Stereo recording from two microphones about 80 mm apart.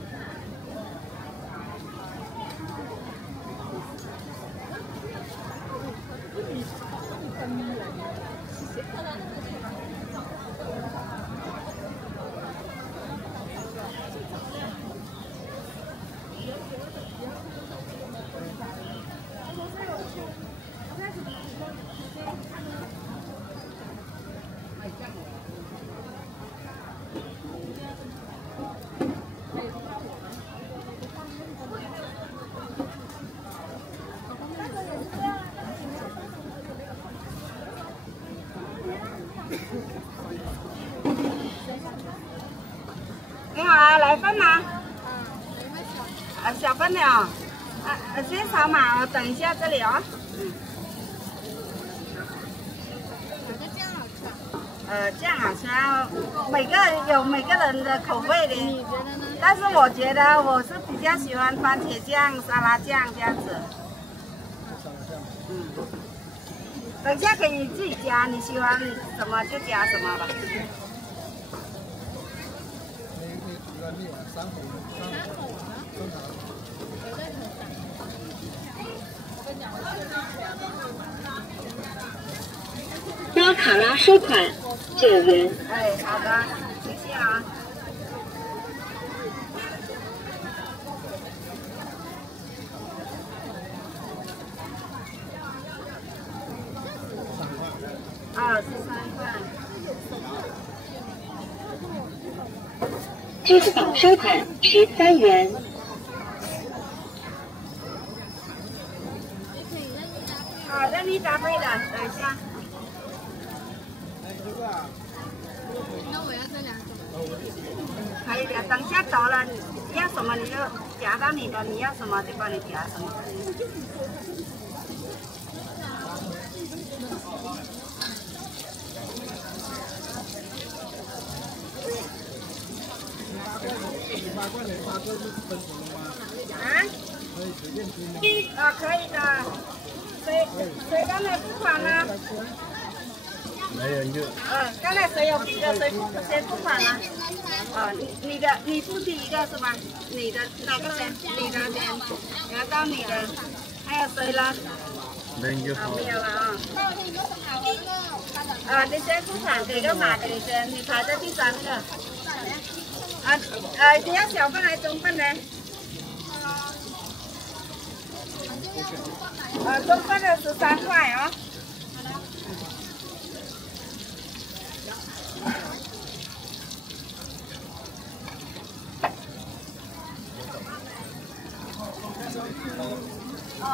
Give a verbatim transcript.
你好啊，来分吗？啊，小分的哦。啊，先扫码哦，等一下这里哦。嗯。哪个酱好吃啊？呃，酱好吃啊，每个有每个人的口味的。你觉得呢？但是我觉得我是比较喜欢番茄酱、沙拉酱这样子。嗯。等一下可以自己加，你喜欢什么就加什么吧。 三口三口正常。刷卡拉收款九元。哎，好的，谢谢啊。二十三块。 支付宝收款十三元。好，任意搭配的，等一下。那我要这两种。可以的，等下走了，要什么你就夹到你的，你要什么就帮你夹什么。八块钱八个是分什么吗？啊？可以随便吃吗？啊，可以的。谁谁刚才付款呢？没人就。呃，刚才谁有比的谁付谁付款呢？啊，你你的你付第一个是吧？你的哪个先？你的先，然后到你的，还有谁了？没人就。啊，没有了啊。啊，你先付款，给个码给你先，你排在第三个。 啊呃，你要小份还是中份呢？呃，中份的十三块啊。好的。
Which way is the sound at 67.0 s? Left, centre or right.
Centre.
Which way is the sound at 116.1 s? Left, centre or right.
Left.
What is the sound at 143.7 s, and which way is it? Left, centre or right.
Speech, centre.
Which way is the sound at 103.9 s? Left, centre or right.
Centre.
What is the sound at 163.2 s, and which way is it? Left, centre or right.
Speech, centre.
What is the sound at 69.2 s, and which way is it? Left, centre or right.
Speech, centre.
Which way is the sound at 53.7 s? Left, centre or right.
Left.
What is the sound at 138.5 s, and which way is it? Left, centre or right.
Speech, centre.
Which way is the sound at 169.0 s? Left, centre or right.
Centre.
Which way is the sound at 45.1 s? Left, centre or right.
Left.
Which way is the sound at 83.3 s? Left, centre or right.
Centre.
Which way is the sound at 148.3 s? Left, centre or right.
Centre.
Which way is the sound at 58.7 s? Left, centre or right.
Left.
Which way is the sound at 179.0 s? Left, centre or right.
Centre.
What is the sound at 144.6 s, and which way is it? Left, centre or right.
Speech, centre.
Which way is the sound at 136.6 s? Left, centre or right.
Centre.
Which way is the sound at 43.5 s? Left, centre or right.
Centre.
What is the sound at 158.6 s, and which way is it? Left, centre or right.
Speech, centre.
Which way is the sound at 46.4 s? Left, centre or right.
Centre.